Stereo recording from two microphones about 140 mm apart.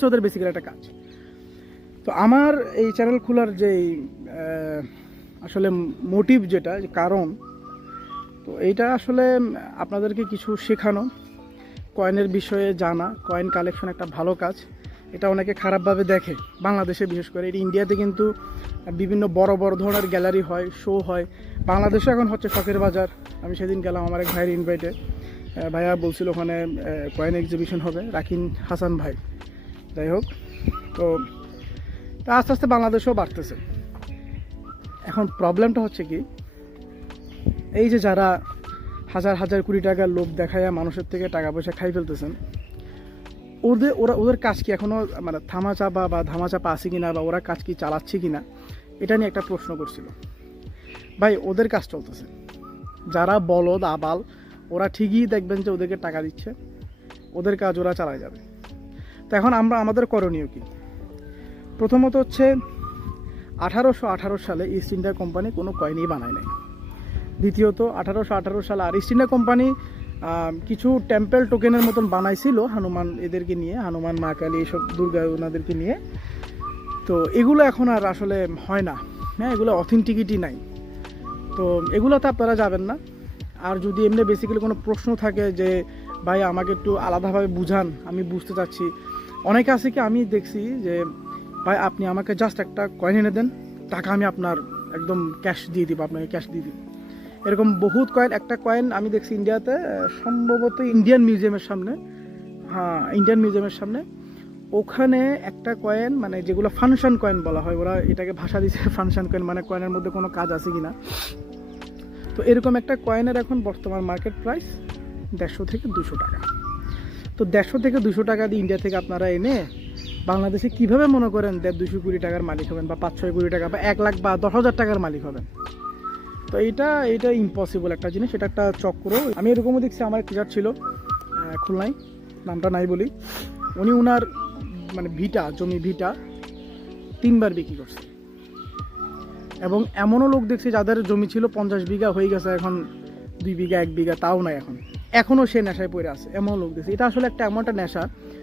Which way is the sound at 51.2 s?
5° right (ahead or behind).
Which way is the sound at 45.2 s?
10° right (ahead or behind).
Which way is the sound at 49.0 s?
10° right (ahead or behind).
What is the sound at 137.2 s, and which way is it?
Speech, 5° right (ahead or behind).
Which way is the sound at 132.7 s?
20° right (ahead or behind).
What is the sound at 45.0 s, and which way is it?
Speech, 20° right (ahead or behind).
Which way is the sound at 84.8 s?
5° right (ahead or behind).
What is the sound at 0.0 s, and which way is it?
Speech, 15° right (ahead or behind).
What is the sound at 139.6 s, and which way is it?
Speech, 10° right (ahead or behind).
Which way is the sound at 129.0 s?
Centre (ahead or behind).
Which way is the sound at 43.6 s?
20° right (ahead or behind).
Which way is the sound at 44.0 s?
10° right (ahead or behind).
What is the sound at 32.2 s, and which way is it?
Speech, 5° left (ahead or behind).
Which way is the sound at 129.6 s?
20° right (ahead or behind).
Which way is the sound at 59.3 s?
5° right (ahead or behind).